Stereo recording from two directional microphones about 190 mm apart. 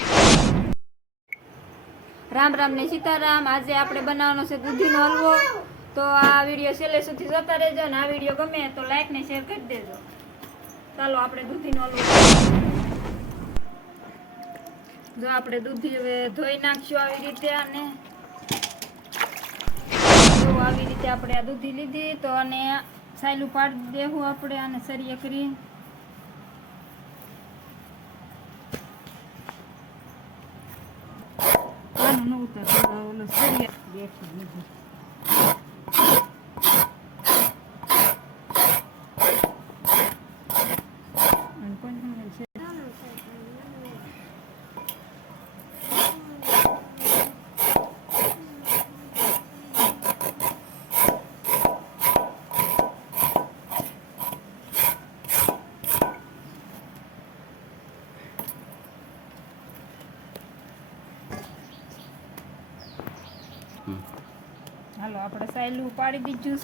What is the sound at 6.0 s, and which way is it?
A woman's voice, 25° right (ahead or behind).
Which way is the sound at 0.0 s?
Centre (ahead or behind).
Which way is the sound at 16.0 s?
50° right (ahead or behind).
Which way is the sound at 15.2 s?
55° right (ahead or behind).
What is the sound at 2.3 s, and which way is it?
A woman's voice, 20° right (ahead or behind).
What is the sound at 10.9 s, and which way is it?
A woman's voice, 35° right (ahead or behind).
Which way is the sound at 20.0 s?
Centre (ahead or behind).